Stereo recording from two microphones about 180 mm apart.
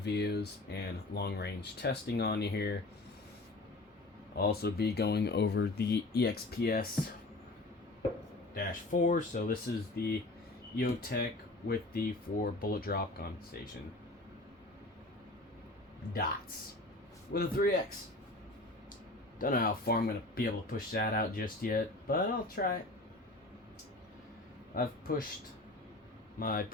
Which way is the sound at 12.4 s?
55° left (ahead or behind).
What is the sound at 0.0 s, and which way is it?
Speech, 65° left (ahead or behind).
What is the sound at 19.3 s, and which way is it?
Speech, 50° left (ahead or behind).